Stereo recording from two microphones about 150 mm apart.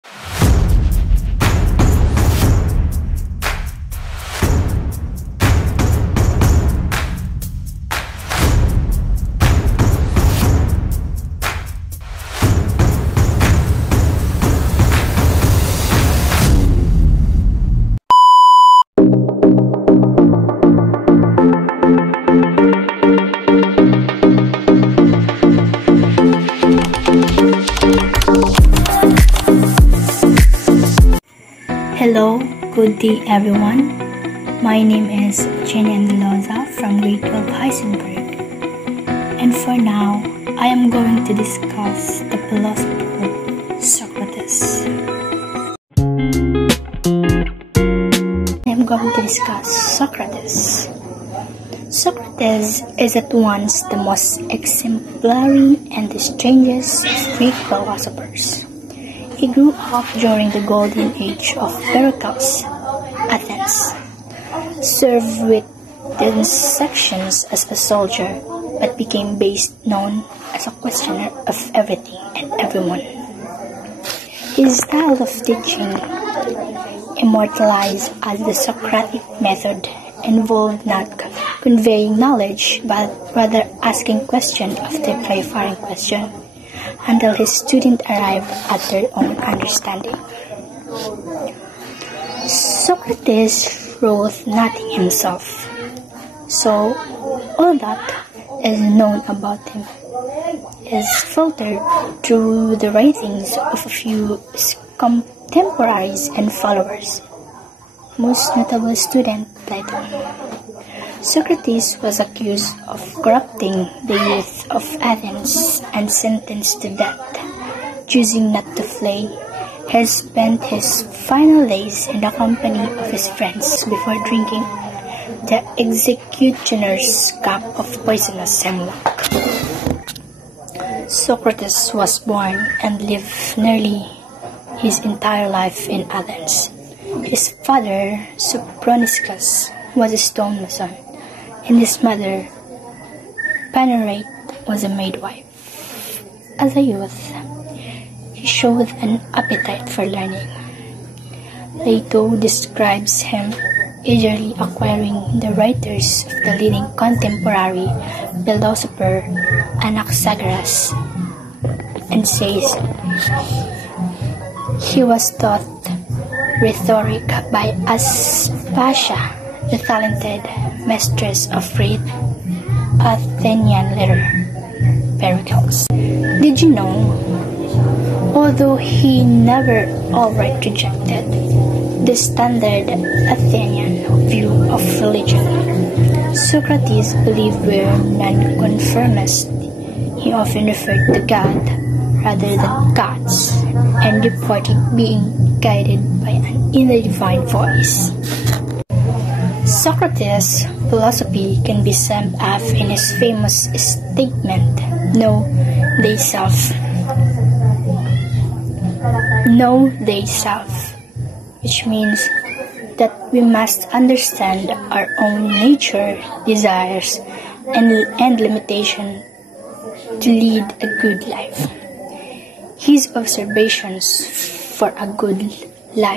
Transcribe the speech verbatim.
Hello, good day everyone. My name is Jenny Andaluza from grade twelve Heisenberg, and for now, I am going to discuss the philosopher Socrates. I am going to discuss Socrates. Socrates is at once the most exemplary and the strangest of Greek philosophers. He grew up during the golden age of Pericles, Athens, served with ten sections as a soldier, but became best known as a questioner of everything and everyone. His style of teaching, immortalized as the Socratic method, involved not conveying knowledge, but rather asking question after clarifying question, until his students arrive at their own understanding. Socrates wrote nothing himself, so all that is known about him is filtered through the writings of a few contemporaries and followers, most notable student Plato. Socrates was accused of corrupting the youth of Athens and sentenced to death. Choosing not to flee, he spent his final days in the company of his friends before drinking the executioner's cup of poisonous hemlock. Socrates was born and lived nearly his entire life in Athens. His father, Sophroniscus, was a stonemason, and his mother, Panorate, was a midwife. As a youth, he showed an appetite for learning. Plato describes him eagerly acquiring the writers of the leading contemporary philosopher Anaxagoras, and says he was taught rhetoric by Aspasia, the talented mistress of great Athenian leader, Pericles. Did you know, although he never outright rejected the standard Athenian view of religion, Socrates believed were nonconformists. He often referred to God rather than gods, and reported being guided by an inner divine voice. Socrates' philosophy can be summed up in his famous statement, Know thyself. Know thyself, which means that we must understand our own nature, desires, and, and limitation to lead a good life. His observations for a good life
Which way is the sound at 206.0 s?
10° left (ahead or behind).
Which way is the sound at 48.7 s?
15° left (ahead or behind).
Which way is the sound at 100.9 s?
15° left (ahead or behind).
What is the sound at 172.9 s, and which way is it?
Speech, 10° left (ahead or behind).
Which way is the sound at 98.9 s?
20° left (ahead or behind).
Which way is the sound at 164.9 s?
15° left (ahead or behind).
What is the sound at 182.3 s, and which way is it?
Speech, 10° left (ahead or behind).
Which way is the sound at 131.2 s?
10° left (ahead or behind).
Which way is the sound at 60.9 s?
15° left (ahead or behind).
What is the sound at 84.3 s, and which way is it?
A woman's voice, 15° left (ahead or behind).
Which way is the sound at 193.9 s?
15° left (ahead or behind).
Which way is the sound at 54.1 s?
20° left (ahead or behind).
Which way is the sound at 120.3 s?
15° left (ahead or behind).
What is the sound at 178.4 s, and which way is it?
Music, 15° left (ahead or behind).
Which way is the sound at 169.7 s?
5° left (ahead or behind).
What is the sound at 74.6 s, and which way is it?
A woman's voice, 15° left (ahead or behind).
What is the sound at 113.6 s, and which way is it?
A woman's voice, 15° left (ahead or behind).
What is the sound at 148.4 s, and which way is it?
A woman's voice, 10° left (ahead or behind).